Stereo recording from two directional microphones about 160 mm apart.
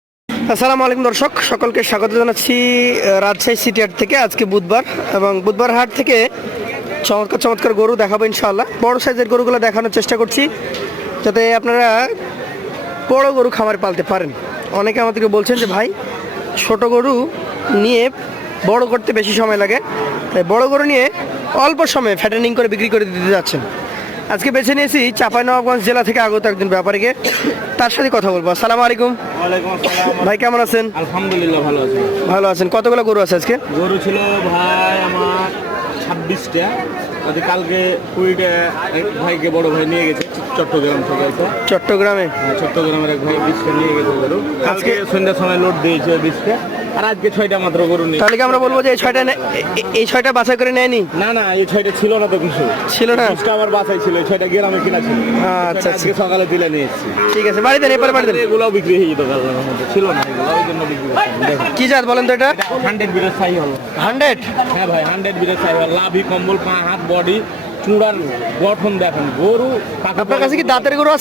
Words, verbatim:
আসসালামু আলাইকুম দর্শক, সকলকে স্বাগত জানাচ্ছি রাজশাহী সিটি হাট থেকে। আজকে বুধবার এবং বুধবার হাট থেকে চমৎকার চমৎকার গরু দেখাবো ইনশাআল্লাহ। বড় সাইজের গরুগুলো দেখানোর চেষ্টা করছি যাতে আপনারা বড় গরু খামারে পালতে পারেন। অনেকে আমাদেরকে বলছেন যে ভাই ছোট গরু নিয়ে বড় করতে বেশি সময় লাগে, তাই বড় গরু নিয়ে অল্প সময়ে ফ্যাটেনিং করে বিক্রি করে দিতে যাচ্ছেন। আজকে বেছে নিয়েছি চাঁপাইনবাবগঞ্জ জেলা থেকে আগত একজন ব্যাপারীকে, তার সাথে কথা বলবো। আসসালামু আলাইকুম। ওয়ালাইকুম আসসালাম। ভাই কেমন আছেন? আলহামদুলিল্লাহ ভালো আছি। ভালো আছেন। কতগুলো গরু আছে আজকে? গরু ছিল ভাই আমার ছাব্বিশটা, কালকে কুড়িটা ভাইকে বড় ভাই নিয়ে গেছে চট্টগ্রাম থেকে। চট্টগ্রামে? হ্যাঁ, চট্টগ্রামের এক ভাই বিশটা নিয়ে গেছে গরু। আজকে সন্ধ্যার সময় লোড দিয়েছে বিশটা, আর আজকে ছয়টা মাত্র গরু নিয়ে। তাহলে কি আমরা বলবো যে এই ছয়টা এই ছয়টা বাছাই করে নেয়নি? না না, এই ছয়টা ছিল না তো, কিছু ছিল না, আমার বাছাই ছিল। এই ছয়টা গ্রামে কিনা ছিল। আচ্ছা, আজকে সকালে দিলে নিয়ে এসেছি। ঠিক আছে, বাড়ি দেন, এরপরে বাড়ি দেন। এগুলো বিক্রি হয়ে যেত, কাল ছিল না এগুলো, ওই জন্য বিক্রি করছি। কি জাত বলেন তো এটা? হান্ড্রেড বিরের সাই হল। হান্ড্রেড? হ্যাঁ ভাই, হান্ড্রেড বিরের সাই হল। লাভি, কম্বল, পা, হাত, বডি, চূড়ার গঠন দেখেন গরু। আপনার কাছে কি দাঁতের গরু আছে?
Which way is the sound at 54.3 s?
35° right (ahead or behind).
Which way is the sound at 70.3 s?
Centre (ahead or behind).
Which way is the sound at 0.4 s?
Centre (ahead or behind).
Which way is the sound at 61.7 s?
Centre (ahead or behind).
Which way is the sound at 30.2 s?
10° left (ahead or behind).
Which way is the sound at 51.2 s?
30° right (ahead or behind).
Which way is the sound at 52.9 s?
5° left (ahead or behind).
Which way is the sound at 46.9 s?
30° right (ahead or behind).